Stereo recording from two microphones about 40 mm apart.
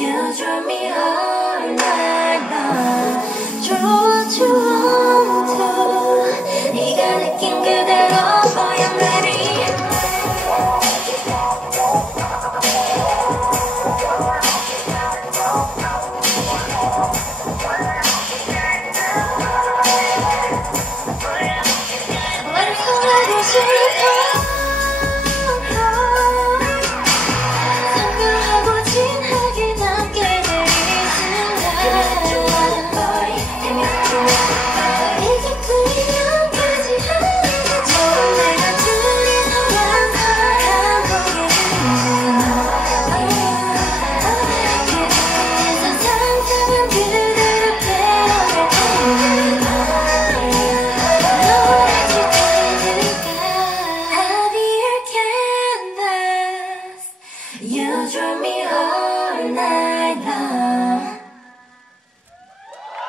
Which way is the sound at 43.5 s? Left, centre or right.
Left.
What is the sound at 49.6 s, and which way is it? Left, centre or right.
Music, left.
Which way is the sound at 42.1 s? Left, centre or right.
Centre.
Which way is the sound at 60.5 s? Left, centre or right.
Centre.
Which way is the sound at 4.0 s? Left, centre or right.
Right.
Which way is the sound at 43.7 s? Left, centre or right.
Centre.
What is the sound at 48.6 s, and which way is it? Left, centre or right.
Music, centre.